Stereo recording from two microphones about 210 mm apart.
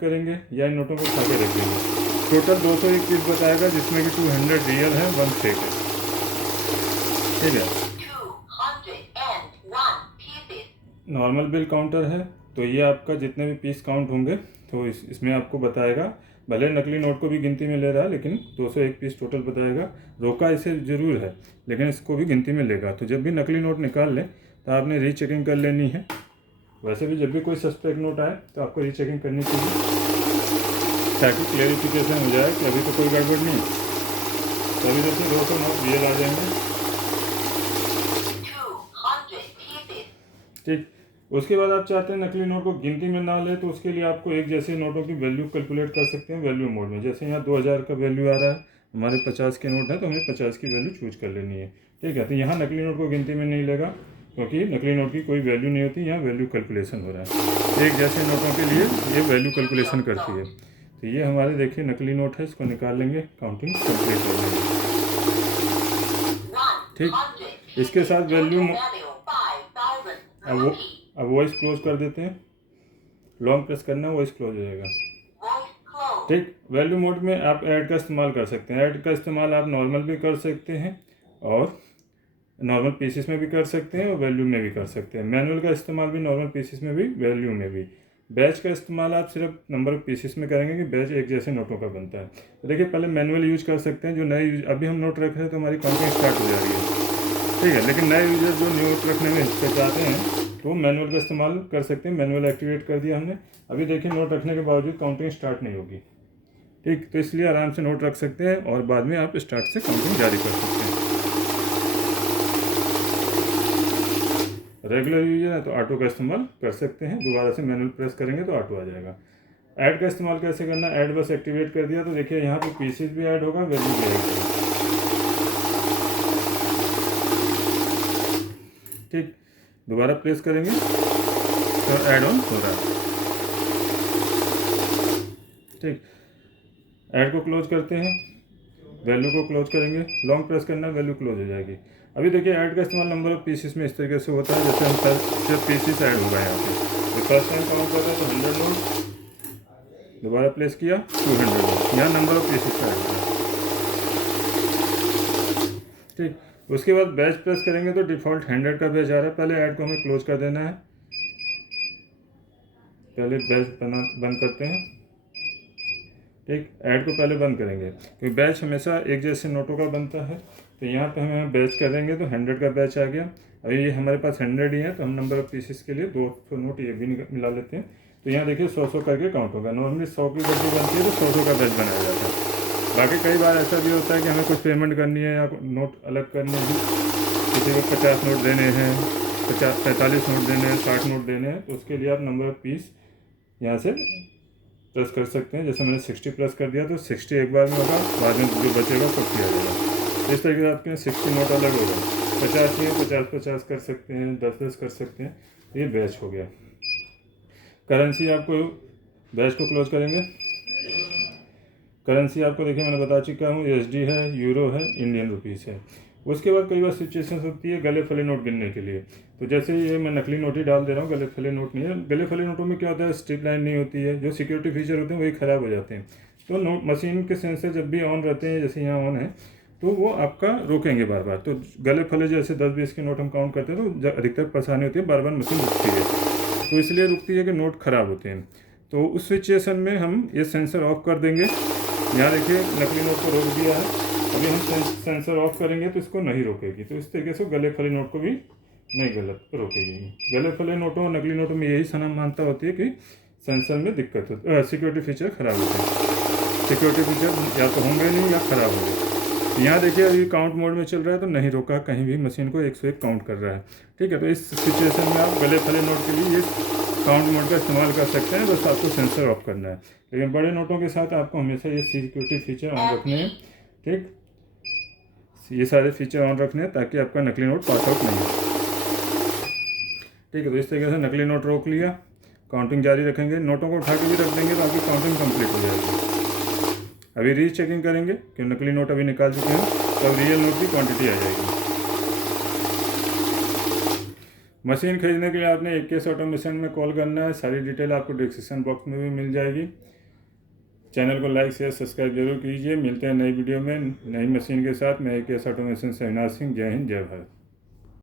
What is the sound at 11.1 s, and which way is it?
Speech, 50° right (ahead or behind).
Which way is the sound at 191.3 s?
50° right (ahead or behind).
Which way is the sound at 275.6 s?
50° right (ahead or behind).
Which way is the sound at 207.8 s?
50° right (ahead or behind).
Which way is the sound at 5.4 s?
50° right (ahead or behind).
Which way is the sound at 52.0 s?
50° right (ahead or behind).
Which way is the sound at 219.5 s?
45° right (ahead or behind).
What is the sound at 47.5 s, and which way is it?
Speech, 50° right (ahead or behind).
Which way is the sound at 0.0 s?
50° right (ahead or behind).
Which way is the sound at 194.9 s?
50° right (ahead or behind).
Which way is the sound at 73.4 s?
50° right (ahead or behind).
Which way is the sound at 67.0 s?
55° right (ahead or behind).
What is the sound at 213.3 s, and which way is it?
Speech, 50° right (ahead or behind).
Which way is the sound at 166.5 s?
55° right (ahead or behind).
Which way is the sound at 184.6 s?
55° right (ahead or behind).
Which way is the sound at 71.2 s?
50° right (ahead or behind).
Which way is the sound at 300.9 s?
40° right (ahead or behind).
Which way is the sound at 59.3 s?
50° right (ahead or behind).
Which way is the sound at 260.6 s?
50° right (ahead or behind).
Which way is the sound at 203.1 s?
50° right (ahead or behind).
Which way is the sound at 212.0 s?
50° right (ahead or behind).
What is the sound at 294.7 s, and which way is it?
Speech, 45° right (ahead or behind).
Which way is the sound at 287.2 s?
55° right (ahead or behind).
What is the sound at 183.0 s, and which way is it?
Speech, 45° right (ahead or behind).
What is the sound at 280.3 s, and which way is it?
Speech, 55° right (ahead or behind).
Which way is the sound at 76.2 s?
55° right (ahead or behind).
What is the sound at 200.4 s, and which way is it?
Speech, 55° right (ahead or behind).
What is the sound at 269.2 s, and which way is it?
Speech, 55° right (ahead or behind).